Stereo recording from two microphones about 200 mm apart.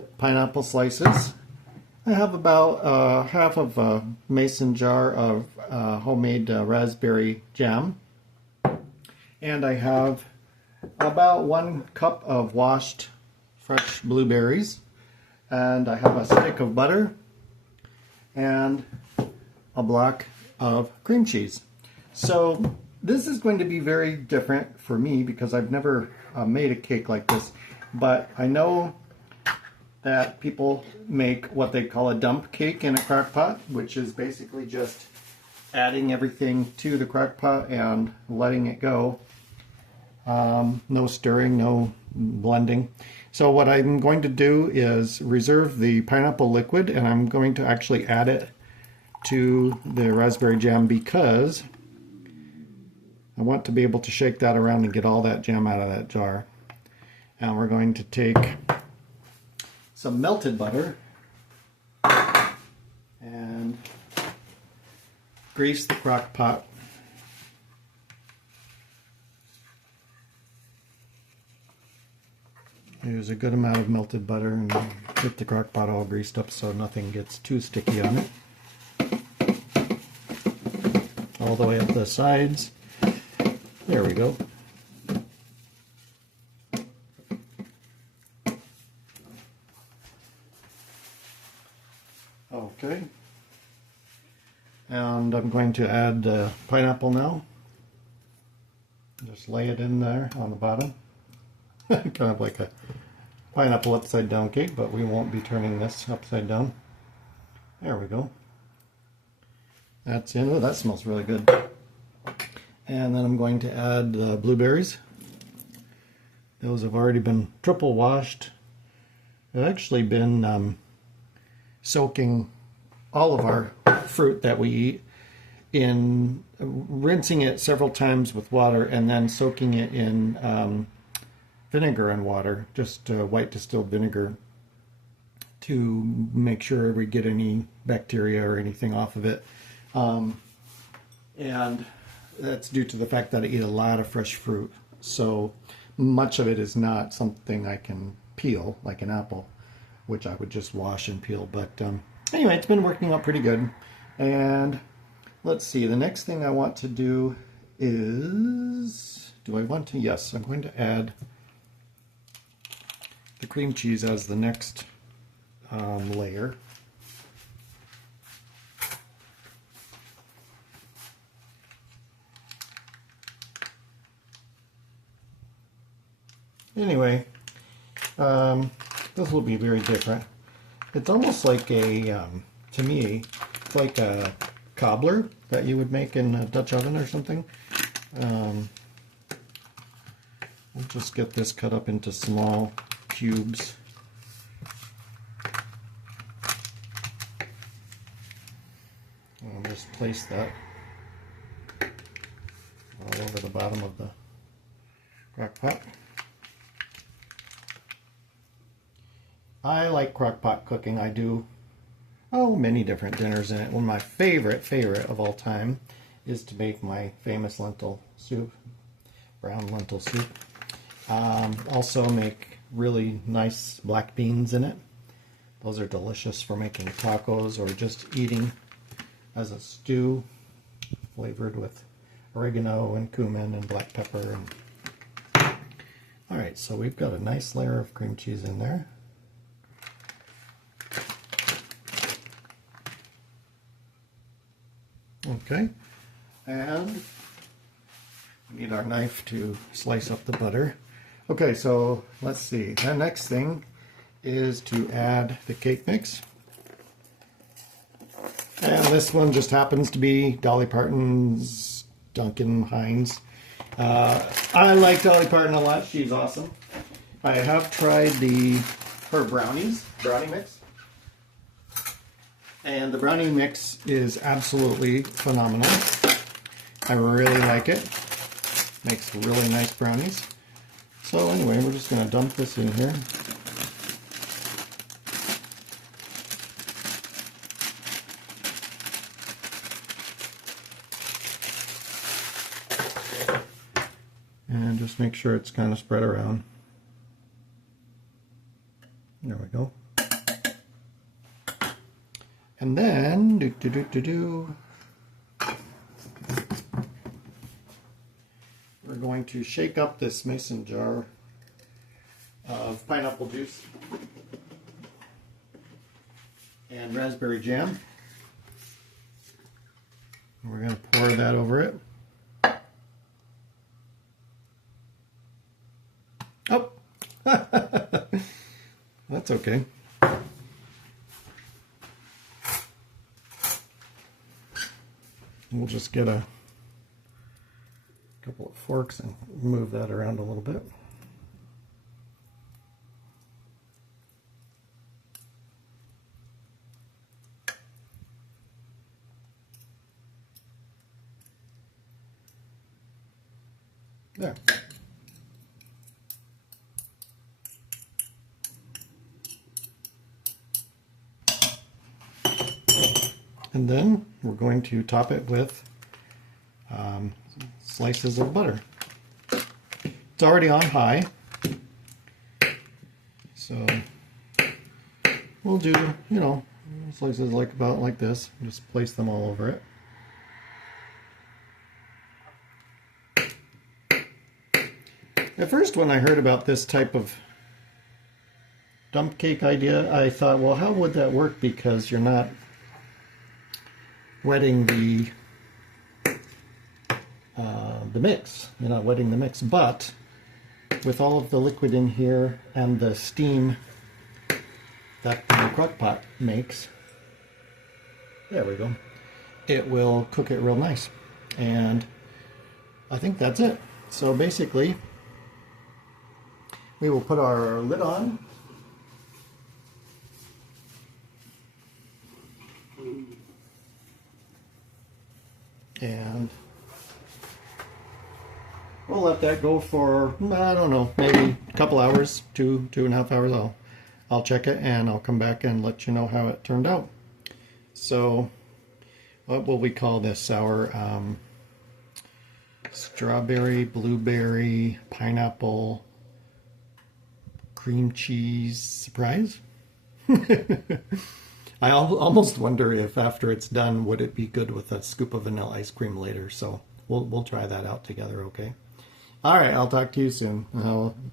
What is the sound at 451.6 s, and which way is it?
Speech, 35° right (ahead or behind).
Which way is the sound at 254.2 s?
20° right (ahead or behind).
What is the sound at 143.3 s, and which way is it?
Speech, 45° right (ahead or behind).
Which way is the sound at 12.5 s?
20° right (ahead or behind).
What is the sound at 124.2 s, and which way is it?
Speech, 45° right (ahead or behind).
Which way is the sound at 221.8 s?
55° right (ahead or behind).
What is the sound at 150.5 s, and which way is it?
Speech, 35° right (ahead or behind).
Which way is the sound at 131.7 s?
45° right (ahead or behind).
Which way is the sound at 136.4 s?
45° right (ahead or behind).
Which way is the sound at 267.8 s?
40° right (ahead or behind).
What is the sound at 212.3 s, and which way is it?
Speech, 55° right (ahead or behind).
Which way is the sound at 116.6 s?
45° right (ahead or behind).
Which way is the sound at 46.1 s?
45° right (ahead or behind).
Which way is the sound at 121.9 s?
45° right (ahead or behind).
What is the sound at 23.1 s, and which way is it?
Speech, 10° right (ahead or behind).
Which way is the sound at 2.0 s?
20° right (ahead or behind).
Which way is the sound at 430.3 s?
40° right (ahead or behind).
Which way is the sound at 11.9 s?
5° right (ahead or behind).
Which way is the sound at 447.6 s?
45° right (ahead or behind).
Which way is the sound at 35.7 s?
15° right (ahead or behind).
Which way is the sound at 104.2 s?
45° right (ahead or behind).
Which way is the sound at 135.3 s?
45° right (ahead or behind).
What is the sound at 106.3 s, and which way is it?
Speech, 40° right (ahead or behind).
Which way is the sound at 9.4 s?
Centre (ahead or behind).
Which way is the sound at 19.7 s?
20° right (ahead or behind).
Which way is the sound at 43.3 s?
50° right (ahead or behind).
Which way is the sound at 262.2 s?
50° right (ahead or behind).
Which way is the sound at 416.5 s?
25° right (ahead or behind).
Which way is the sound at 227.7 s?
55° right (ahead or behind).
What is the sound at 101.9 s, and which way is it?
Speech, 45° right (ahead or behind).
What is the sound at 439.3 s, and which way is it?
Speech, 45° right (ahead or behind).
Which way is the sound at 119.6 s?
50° right (ahead or behind).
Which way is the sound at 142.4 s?
30° right (ahead or behind).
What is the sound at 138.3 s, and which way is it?
Speech, 50° right (ahead or behind).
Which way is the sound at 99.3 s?
40° right (ahead or behind).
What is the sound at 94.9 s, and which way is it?
Speech, 20° right (ahead or behind).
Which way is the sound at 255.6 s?
55° right (ahead or behind).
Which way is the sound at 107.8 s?
45° right (ahead or behind).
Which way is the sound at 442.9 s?
40° right (ahead or behind).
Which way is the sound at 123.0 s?
15° right (ahead or behind).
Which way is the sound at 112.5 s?
10° right (ahead or behind).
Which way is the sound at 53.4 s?
40° right (ahead or behind).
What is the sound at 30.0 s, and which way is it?
Speech, 10° right (ahead or behind).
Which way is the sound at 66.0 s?
50° right (ahead or behind).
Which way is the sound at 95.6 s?
40° right (ahead or behind).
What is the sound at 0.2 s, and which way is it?
Speech, 20° right (ahead or behind).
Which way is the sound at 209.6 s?
45° right (ahead or behind).